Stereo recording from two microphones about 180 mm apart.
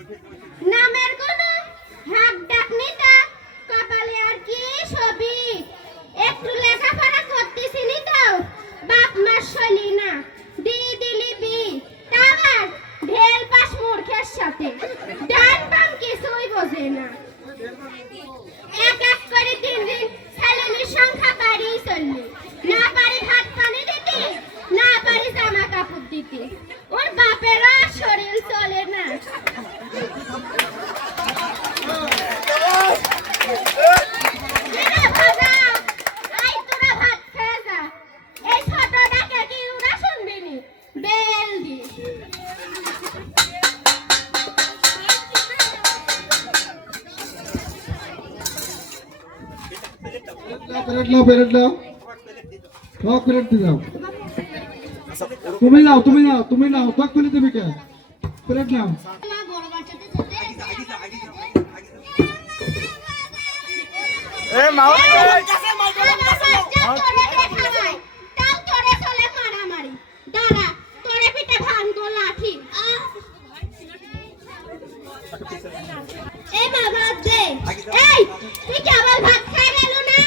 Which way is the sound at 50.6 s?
65° left (ahead or behind).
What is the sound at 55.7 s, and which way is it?
A man's voice, 65° left (ahead or behind).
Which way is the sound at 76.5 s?
55° left (ahead or behind).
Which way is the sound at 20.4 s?
70° left (ahead or behind).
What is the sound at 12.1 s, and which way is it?
Babbling, 75° left (ahead or behind).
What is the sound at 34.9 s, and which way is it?
Children playing, 65° left (ahead or behind).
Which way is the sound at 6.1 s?
70° left (ahead or behind).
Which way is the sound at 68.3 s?
55° left (ahead or behind).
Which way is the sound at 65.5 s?
35° left (ahead or behind).